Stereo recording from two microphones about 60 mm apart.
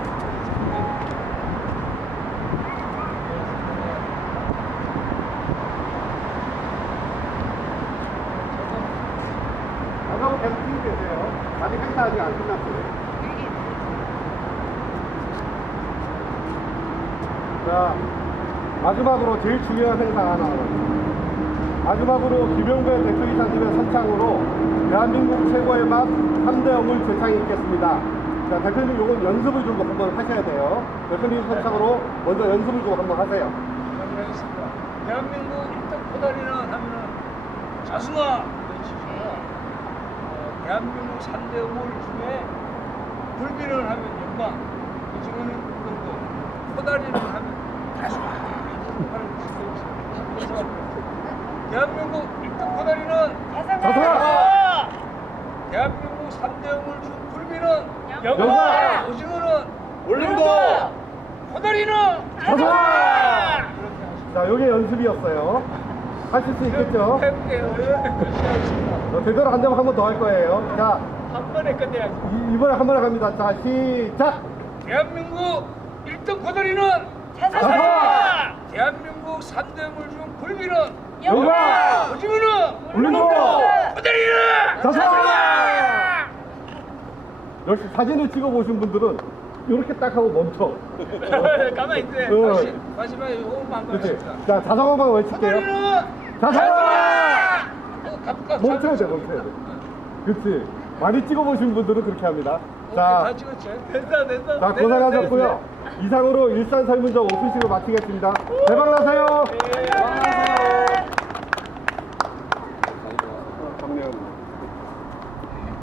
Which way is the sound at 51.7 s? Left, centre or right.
Centre.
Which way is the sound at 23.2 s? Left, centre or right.
Left.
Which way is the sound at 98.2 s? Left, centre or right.
Centre.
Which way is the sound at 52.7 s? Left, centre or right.
Centre.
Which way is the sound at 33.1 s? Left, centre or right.
Left.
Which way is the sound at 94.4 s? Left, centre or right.
Left.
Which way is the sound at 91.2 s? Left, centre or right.
Centre.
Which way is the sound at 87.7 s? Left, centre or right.
Left.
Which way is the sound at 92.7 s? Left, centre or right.
Centre.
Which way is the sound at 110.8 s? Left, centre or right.
Centre.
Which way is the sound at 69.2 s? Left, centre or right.
Left.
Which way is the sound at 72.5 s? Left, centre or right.
Left.